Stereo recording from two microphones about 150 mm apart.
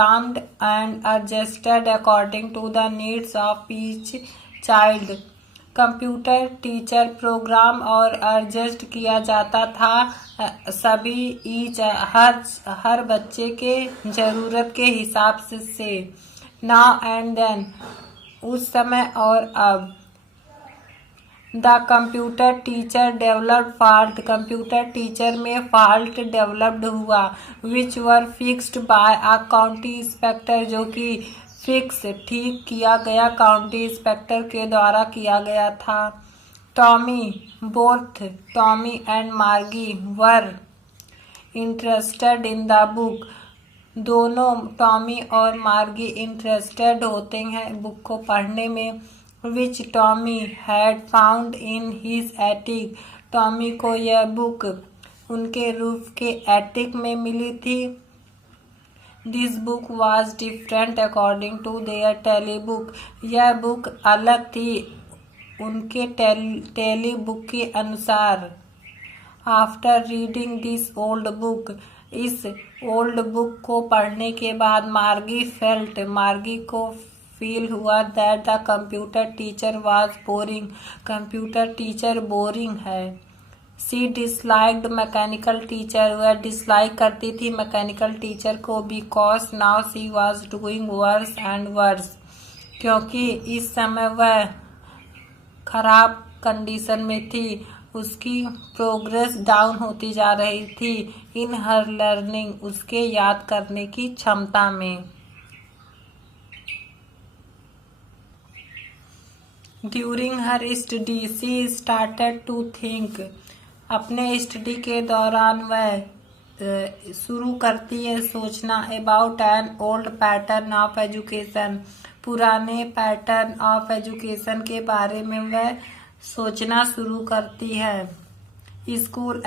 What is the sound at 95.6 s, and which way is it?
A woman's voice, 45° left (ahead or behind).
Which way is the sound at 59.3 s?
50° left (ahead or behind).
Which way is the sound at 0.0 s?
50° left (ahead or behind).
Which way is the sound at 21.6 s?
45° left (ahead or behind).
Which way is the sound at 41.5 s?
50° left (ahead or behind).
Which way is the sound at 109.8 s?
45° left (ahead or behind).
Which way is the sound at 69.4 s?
50° left (ahead or behind).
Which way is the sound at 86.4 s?
45° left (ahead or behind).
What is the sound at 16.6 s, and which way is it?
Speech, 50° left (ahead or behind).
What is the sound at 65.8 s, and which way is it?
A woman's voice, 45° left (ahead or behind).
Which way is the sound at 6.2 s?
50° left (ahead or behind).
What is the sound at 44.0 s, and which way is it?
Speech, 45° left (ahead or behind).